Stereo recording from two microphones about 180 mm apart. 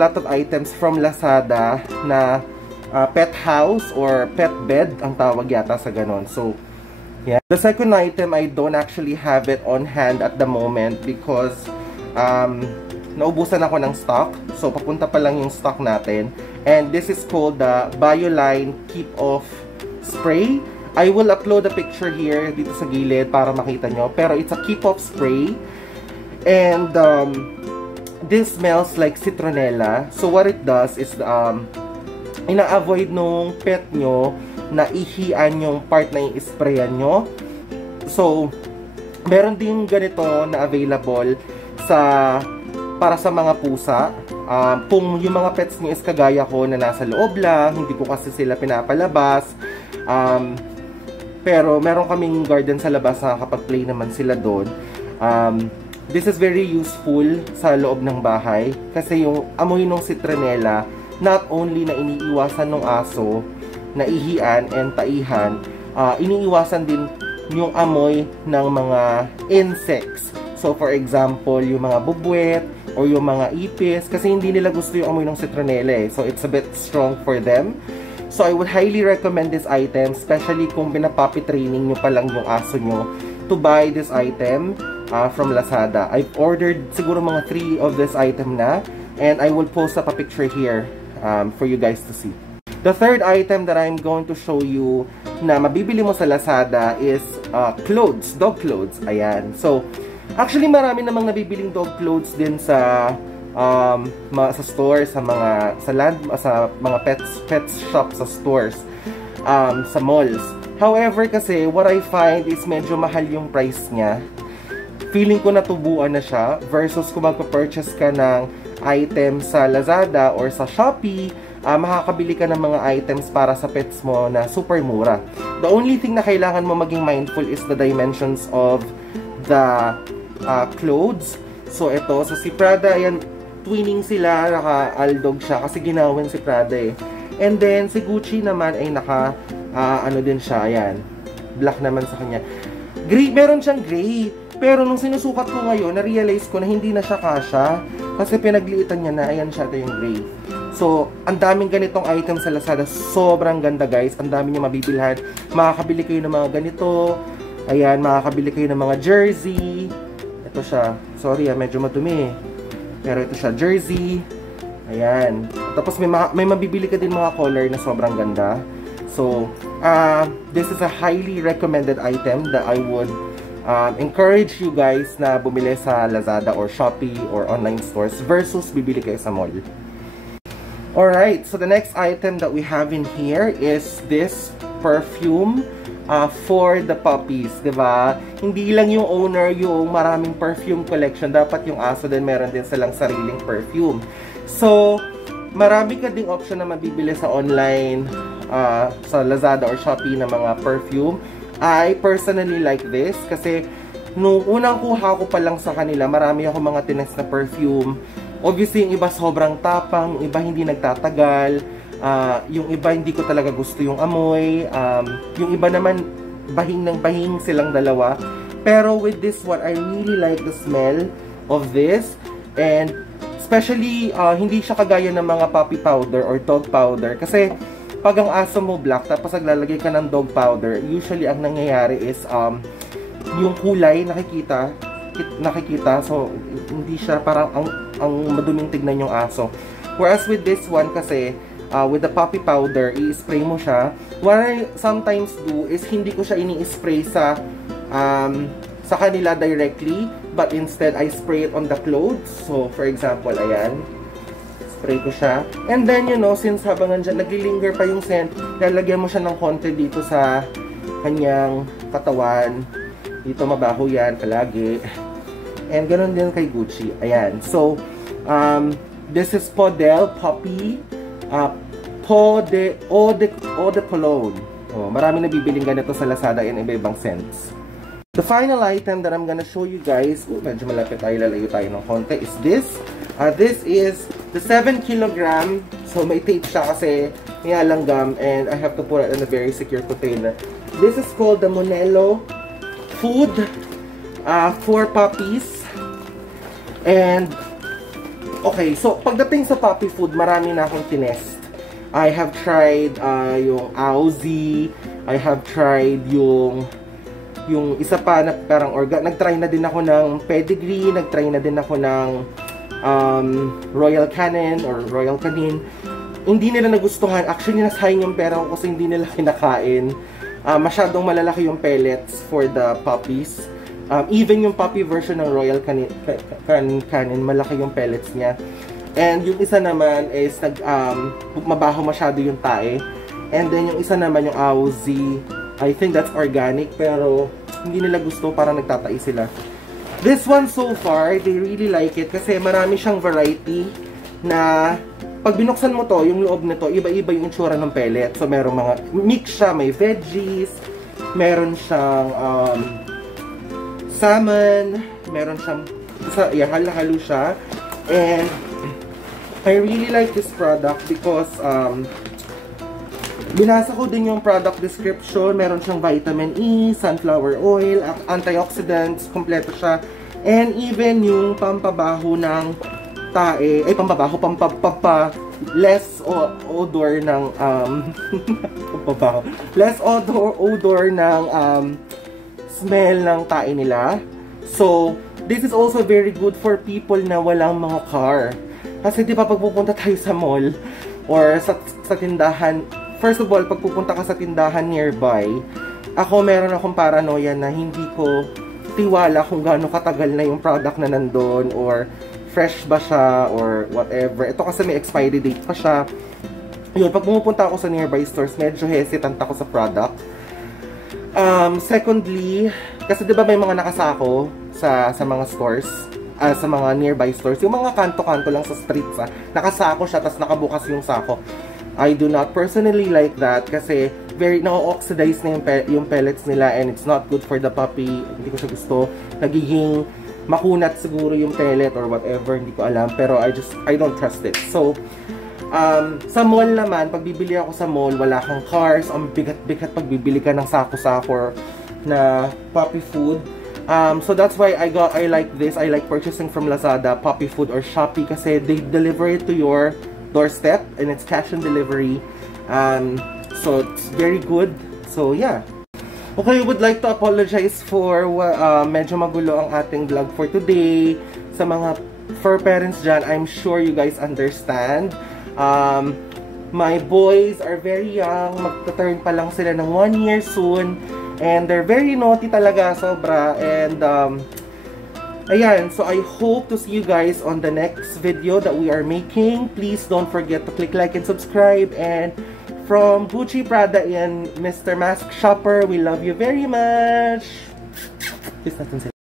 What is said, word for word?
lot of items from Lazada na uh, pet house or pet bed ang tawag yata sa ganon. So, yeah. The second item, I don't actually have it on hand at the moment because um, naubusan ako ng stock. So, papunta pa lang yung stock natin. And this is called the BioLine Keep Off Spray. I will upload a picture here dito sa gilid para makita nyo. Pero it's a keep off spray. And um, this smells like citronella. So what it does is um, ina-avoid nung pet nyo na ihian yung part na i-sprayan nyo. So, meron din ganito na available sa para sa mga pusa. Um, kung yung mga pets nyo is kagaya ko na nasa loob lang, hindi ko kasi sila pinapalabas. Um, pero meron kaming garden sa labas na kapag-play naman sila doon. Um, this is very useful sa loob ng bahay kasi yung amoy ng citronella not only na iniiwasan ng aso na ihian and taihan, uh, iniiwasan din yung amoy ng mga insects. So for example, yung mga bubwet or yung mga ipis kasi hindi nila gusto yung amoy ng citronella eh. So it's a bit strong for them. So I would highly recommend this item, especially kung pinapuppy training nyo pa lang yung aso nyo, to buy this item Uh, from Lazada. I've ordered siguro mga three of this item na, and I will post up a picture here um, for you guys to see. The third item that I'm going to show you na mabibili mo sa Lazada is uh, clothes, dog clothes. Ayan. So, actually marami namang nabibiling dog clothes din sa um, mga, sa stores, sa mga sa land, sa mga pets pets shop sa stores, um, sa malls. However, kasi what I find is medyo mahal yung price niya. Feeling ko natubuan na siya versus kung magpa-purchase ka ng item sa Lazada or sa Shopee, uh, makakabili ka ng mga items para sa pets mo na super mura. The only thing na kailangan mo maging mindful is the dimensions of the uh, clothes. So ito, so si Prada, ayan, twinning sila, naka-aldog siya kasi ginawin si Prada eh. And then si Gucci naman ay naka, uh, ano din siya, ayan, black naman sa kanya. Gray, meron siyang gray. Pero nung sinusukat ko ngayon, na-realize ko na hindi na siya kasha. Kasi pinagliitan niya na, ayan siya, ito yung gray. So, ang daming ganitong item sa Lazada. Sobrang ganda guys. Ang dami niya mabibilhan. Makakabili kayo ng mga ganito. Ayan, makakabili kayo ng mga jersey. Ito siya. Sorry ah, medyo madumi. Pero ito siya, jersey. Ayan. Tapos may, may mabibili ka din mga color na sobrang ganda. So, uh, this is a highly recommended item that I would Um, encourage you guys na bumili sa Lazada or Shopee or online stores versus bibili kayo sa mall. Alright, so the next item that we have in here is this perfume uh, for the puppies, diba? Hindi lang yung owner yung maraming perfume collection, dapat yung aso din meron din silang sariling perfume. So, marami ka ding option na mabibili sa online, uh, sa Lazada or Shopee na mga perfume. I personally like this kasi nung unang kuha ko pa lang sa kanila, marami ako mga tinest na perfume. Obviously, yung iba sobrang tapang, yung iba hindi nagtatagal, uh, yung iba hindi ko talaga gusto yung amoy, um, yung iba naman bahing ng bahing silang dalawa. Pero with this one, I really like the smell of this, and especially uh, hindi siya kagaya ng mga puppy powder or dog powder kasi pag ang aso mo black, tapos naglalagay ka ng dog powder, usually ang nangyayari is um, yung kulay nakikita, nakikita, so hindi siya parang ang, ang maduming tignan yung aso. Whereas with this one kasi, uh, with the puppy powder, i-spray mo siya. What I sometimes do is hindi ko siya ini-spray sa, um, sa kanila directly, but instead I spray it on the clothes. So for example, ayan. Spray ko siya. And then, you know, since habang andyan, naglilinger pa yung scent, lalagyan mo siya ng konti dito sa kanyang katawan. Dito mabaho yan, palagi. And ganoon din kay Gucci. Ayan. So, um, this is Podel Poppy. Uh, Eau de, Eau de, Eau de Cologne. Oh, marami nabibiling ganito sa Lazada in iba-ibang scents. The final item that I'm gonna show you guys, oh, medyo malapit tayo, lalayo tayo ng konti, is this. Uh, this is the seven kilogram. So, may tape siya kasi may alanggam and I have to put it in a very secure container. This is called the Monello Food uh, for Puppies. And, okay, so pagdating sa puppy food, marami na akong tinest. I have tried uh, yung Aussie. I have tried yung yung isa pa na parang organ. Nag-try na din ako ng Pedigree. Nag-try na din ako ng um, Royal Canin or Royal Canin. Hindi nila nagustuhan. Actually, nasayang yung pera ko kasi hindi nila kinakain. Uh, masyadong malalaki yung pellets for the puppies. Um, even yung puppy version ng Royal Canin, can, Canin, malaki yung pellets niya. And yung isa naman is nag, um, mabaho masyado yung tae. And then yung isa naman yung Aussie, I think that's organic pero hindi nila gusto, parang nagtatai sila. This one so far, they really like it kasi marami siyang variety na pag binuksan mo to, yung loob nito, iba-iba yung itsura ng pellet. So merong mga mix siya, may veggies, meron siyang um, salmon, meron siyang sa, yeah, halo-halo siya. And I really like this product because um, binasa ko din yung product description. Meron siyang vitamin E, sunflower oil, antioxidants, kompleto siya. And even yung pampabaho ng tae, ay pampabaho, pampapapa, less odor ng, um, pampabaho, less odor, odor ng um, smell ng tae nila. So, this is also very good for people na walang mga car. Kasi di ba pag pupunta tayo sa mall or sa, sa tindahan, first of all, pag pupunta ka sa tindahan nearby, ako meron akong paranoia na hindi ko tiwala kung gaano katagal na yung product na nandun or fresh ba siya or whatever. Ito kasi may expiry date pa siya. Yun, pag pumupunta ako sa nearby stores, medyo hesitant ako sa product. Um, secondly, kasi di ba may mga nakasako sa, sa mga stores? Uh, sa mga nearby stores, yung mga kanto-kanto lang sa streets, ah, nakasako siya, tas nakabukas yung sako. I do not personally like that kasi very na-oxidize na yung, pe yung pellets nila and it's not good for the puppy. Hindi ko siya gusto. Nagiging makunat siguro yung pellet or whatever, hindi ko alam. Pero I just, I don't trust it. So, um, sa mall naman, pag bibili ako sa mall, wala kang cars, ang bigat-bigat pag bibili ka ng sako-sako na puppy food. Um, so that's why I got, I like this. I like purchasing from Lazada, Puppy Food or Shopee kasi they deliver it to your doorstep and it's cash on delivery. Um, so it's very good. So yeah. Okay, I would like to apologize for uh, medyo magulo ang ating vlog for today. Sa mga fur parents dyan, I'm sure you guys understand. Um, my boys are very young. Magta-turn pa lang sila ng one year soon. And they're very naughty talaga, sobra. And, um, ayan. So, I hope to see you guys on the next video that we are making. Please don't forget to click like and subscribe. And from Gucci, Prada, and Mister Mask Shopper, we love you very much. Kiss natin sila.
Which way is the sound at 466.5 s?
5° right (ahead or behind).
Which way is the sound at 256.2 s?
Centre (ahead or behind).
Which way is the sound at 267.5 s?
10° right (ahead or behind).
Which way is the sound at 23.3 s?
Centre (ahead or behind).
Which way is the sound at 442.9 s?
Centre (ahead or behind).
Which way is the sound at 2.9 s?
15° right (ahead or behind).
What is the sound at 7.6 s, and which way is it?
Speech, 15° right (ahead or behind).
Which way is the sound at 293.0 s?
Centre (ahead or behind).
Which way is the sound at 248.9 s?
Centre (ahead or behind).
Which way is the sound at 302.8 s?
5° right (ahead or behind).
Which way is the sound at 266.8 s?
Centre (ahead or behind).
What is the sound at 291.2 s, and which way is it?
A woman's voice, 15° right (ahead or behind).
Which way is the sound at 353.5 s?
Centre (ahead or behind).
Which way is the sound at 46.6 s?
Centre (ahead or behind).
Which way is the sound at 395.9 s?
5° right (ahead or behind).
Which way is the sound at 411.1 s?
5° right (ahead or behind).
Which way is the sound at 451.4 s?
Centre (ahead or behind).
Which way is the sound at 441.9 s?
15° right (ahead or behind).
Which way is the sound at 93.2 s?
10° right (ahead or behind).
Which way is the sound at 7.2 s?
5° right (ahead or behind).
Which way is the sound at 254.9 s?
Centre (ahead or behind).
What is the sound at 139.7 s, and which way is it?
Speech, centre (ahead or behind).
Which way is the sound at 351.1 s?
5° right (ahead or behind).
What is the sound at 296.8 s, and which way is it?
Speech, centre (ahead or behind).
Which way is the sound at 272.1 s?
5° right (ahead or behind).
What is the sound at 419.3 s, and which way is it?
Speech, centre (ahead or behind).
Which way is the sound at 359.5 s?
5° right (ahead or behind).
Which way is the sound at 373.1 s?
Centre (ahead or behind).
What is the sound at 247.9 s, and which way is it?
Music, centre (ahead or behind).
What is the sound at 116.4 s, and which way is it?
Speech, 5° right (ahead or behind).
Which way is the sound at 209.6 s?
5° right (ahead or behind).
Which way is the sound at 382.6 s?
20° right (ahead or behind).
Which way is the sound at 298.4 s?
Centre (ahead or behind).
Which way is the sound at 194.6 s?
5° right (ahead or behind).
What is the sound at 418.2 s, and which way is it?
Speech, centre (ahead or behind).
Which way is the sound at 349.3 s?
5° right (ahead or behind).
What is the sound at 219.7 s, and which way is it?
Speech, centre (ahead or behind).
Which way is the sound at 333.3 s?
15° right (ahead or behind).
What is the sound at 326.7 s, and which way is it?
Speech, 5° left (ahead or behind).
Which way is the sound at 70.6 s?
5° right (ahead or behind).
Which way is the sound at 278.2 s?
20° right (ahead or behind).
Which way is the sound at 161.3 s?
Centre (ahead or behind).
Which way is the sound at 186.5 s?
5° right (ahead or behind).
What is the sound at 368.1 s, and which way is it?
Speech, centre (ahead or behind).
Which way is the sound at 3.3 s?
Centre (ahead or behind).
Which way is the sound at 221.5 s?
Centre (ahead or behind).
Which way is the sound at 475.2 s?
Centre (ahead or behind).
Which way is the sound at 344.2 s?
5° left (ahead or behind).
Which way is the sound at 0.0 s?
10° right (ahead or behind).